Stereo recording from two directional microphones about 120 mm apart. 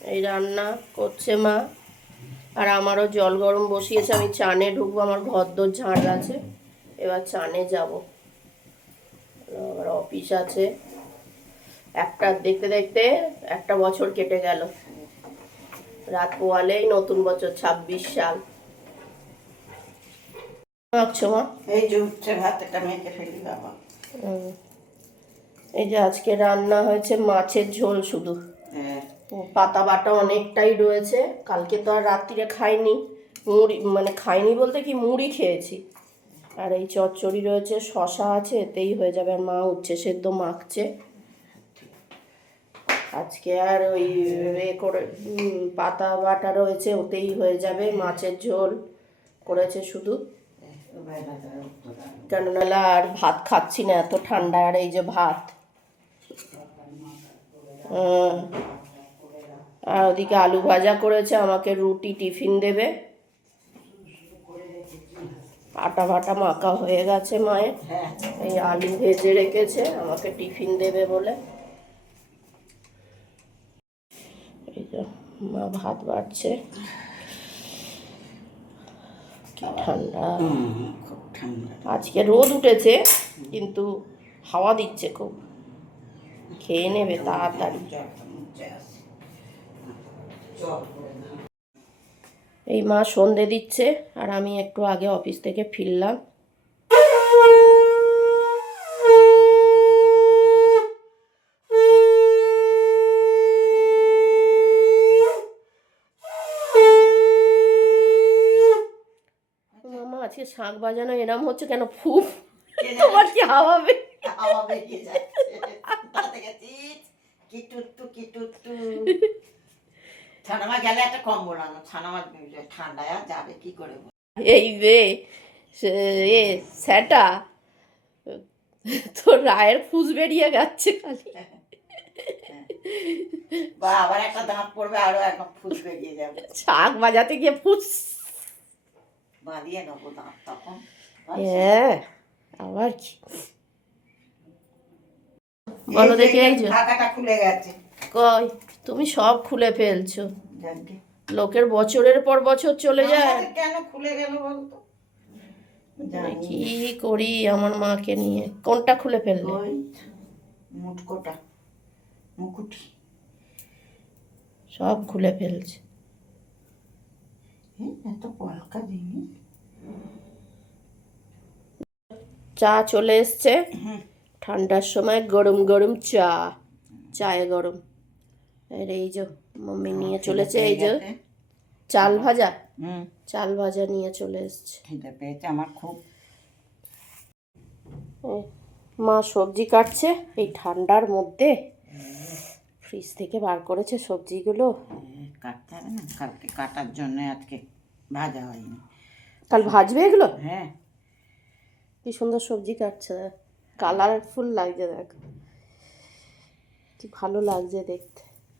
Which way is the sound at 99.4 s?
30° left (ahead or behind).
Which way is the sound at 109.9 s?
15° right (ahead or behind).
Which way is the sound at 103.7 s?
5° right (ahead or behind).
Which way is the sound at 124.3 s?
20° right (ahead or behind).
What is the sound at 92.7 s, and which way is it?
Speech, 15° right (ahead or behind).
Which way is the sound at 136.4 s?
20° right (ahead or behind).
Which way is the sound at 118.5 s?
15° right (ahead or behind).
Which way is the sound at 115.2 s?
15° right (ahead or behind).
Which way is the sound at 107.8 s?
40° left (ahead or behind).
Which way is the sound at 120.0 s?
15° right (ahead or behind).